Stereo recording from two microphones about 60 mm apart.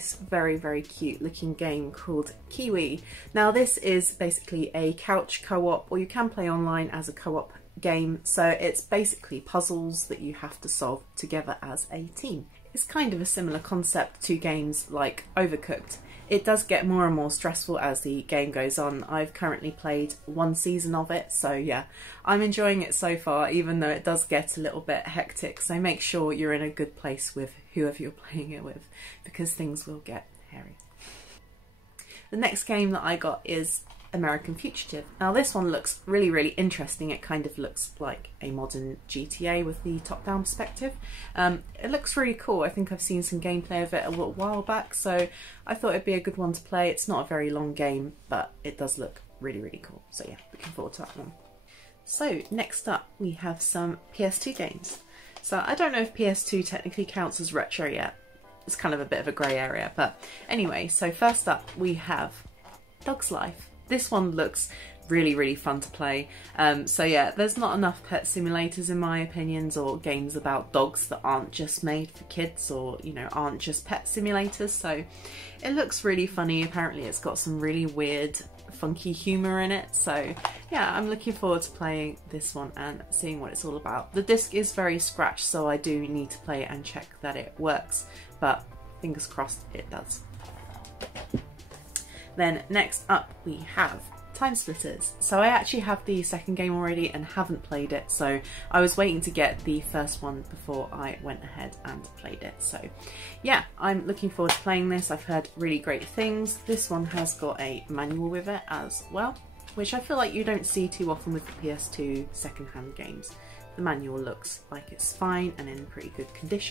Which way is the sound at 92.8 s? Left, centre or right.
Right.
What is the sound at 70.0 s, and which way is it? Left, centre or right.
Speech, right.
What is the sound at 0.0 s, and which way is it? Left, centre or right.
Speech, right.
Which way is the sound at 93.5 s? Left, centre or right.
Right.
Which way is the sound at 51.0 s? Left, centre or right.
Centre.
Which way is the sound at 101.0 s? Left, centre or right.
Right.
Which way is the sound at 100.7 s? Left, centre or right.
Centre.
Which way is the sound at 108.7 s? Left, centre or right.
Centre.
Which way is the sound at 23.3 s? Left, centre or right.
Right.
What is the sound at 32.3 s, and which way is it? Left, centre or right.
Speech, right.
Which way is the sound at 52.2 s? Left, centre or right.
Centre.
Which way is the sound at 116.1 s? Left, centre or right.
Right.